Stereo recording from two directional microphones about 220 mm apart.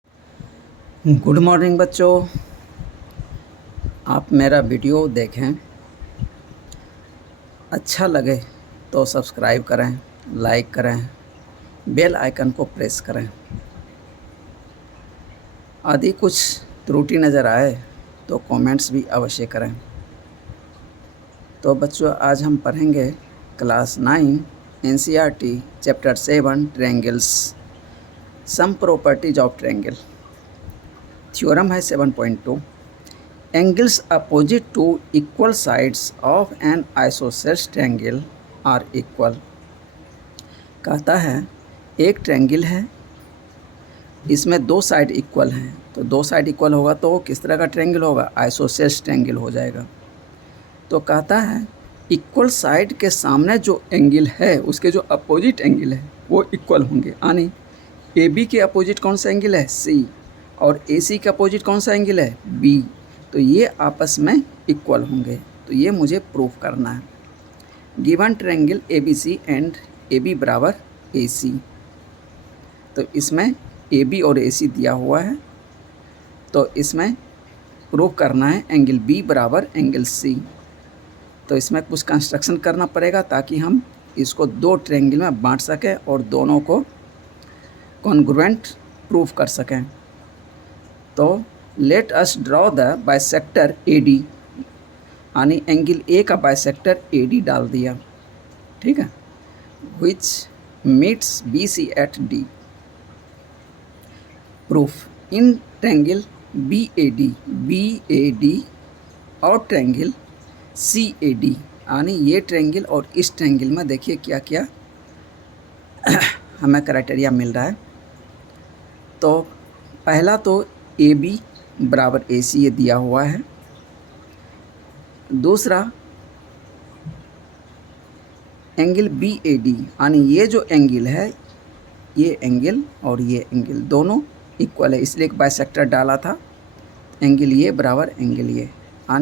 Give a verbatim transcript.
Good morning बच्चों, आप मेरा वीडियो देखें, अच्छा लगे तो सब्सक्राइब करें, लाइक करें, बेल आइकन को प्रेस करें। यदि कुछ त्रुटि नज़र आए तो कमेंट्स भी अवश्य करें। तो बच्चों, आज हम पढ़ेंगे class nine N C R T chapter seven triangles, some properties of triangle. Theorem है seven point two. Angles opposite two equal sides of N isosceles triangle are equal. कहता है एक ट्रायंगल है, इसमें दो साइड इक्वल हैं, तो दो साइड इक्वल होगा तो किस तरह का ट्रायंगल होगा? आइसोसेलेस ट्रायंगल हो जाएगा। तो कहता है इक्वल साइड के सामने जो एंगल है उसके जो अपोजिट एंगल है वो इक्वल होंगे। यानी ए बी के अपोजिट कौन सा एंगल है? सी, और ए सी का अपोजिट कौन सा एंगल है? बी। तो ये आपस में इक्वल होंगे। तो ये मुझे प्रूफ करना है। Given triangle A B C and A B बराबर ए सी। तो इसमें ए बी और ए सी दिया हुआ है, तो इसमें प्रूफ करना है एंगल बी बराबर एंगल सी। तो इसमें कुछ कंस्ट्रक्शन करना पड़ेगा ताकि हम इसको दो ट्रायंगल में बांट सकें और दोनों को कॉन्ग्रुएंट प्रूफ कर सकें। तो let us draw the bisector A D, यानी एंगल ए का बाइसेक्टर ए डी डाल दिया, ठीक है, विच meets B C eight D. Proof in triangle B A D, B A D और ट्रायंगल सी ए डी, यानी ये ट्रायंगल और इस ट्रायंगल में देखिए क्या क्या हमें क्राइटेरिया मिल रहा है। तो पहला तो ए बी बराबर ए सी ये दिया हुआ है। दूसरा एंगल बी ए डी, यानी ये जो एंगल है, ये एंगल और ये एंगल दोनों इक्वल है, इसलिए एक बाइसेक्टर डाला था। एंगल ये बराबर एंगल ये,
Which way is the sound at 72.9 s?
50° right (ahead or behind).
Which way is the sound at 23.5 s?
50° right (ahead or behind).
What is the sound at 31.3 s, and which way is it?
Speech, 50° right (ahead or behind).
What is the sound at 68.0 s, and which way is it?
Speech, 50° right (ahead or behind).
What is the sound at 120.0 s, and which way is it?
Speech, 50° right (ahead or behind).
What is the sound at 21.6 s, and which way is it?
Speech, 50° right (ahead or behind).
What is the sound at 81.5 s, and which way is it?
Speech, 50° right (ahead or behind).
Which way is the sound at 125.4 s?
50° right (ahead or behind).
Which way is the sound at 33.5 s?
45° right (ahead or behind).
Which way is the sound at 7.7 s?
50° right (ahead or behind).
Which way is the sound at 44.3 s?
50° right (ahead or behind).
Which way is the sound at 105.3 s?
45° right (ahead or behind).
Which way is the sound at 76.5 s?
45° right (ahead or behind).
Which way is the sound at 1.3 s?
50° right (ahead or behind).